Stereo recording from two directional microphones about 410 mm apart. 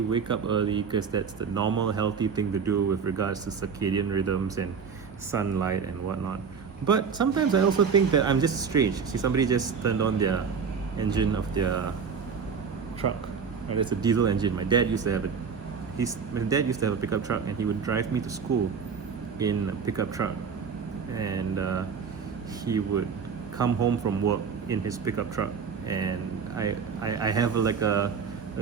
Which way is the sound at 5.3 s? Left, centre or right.
Centre.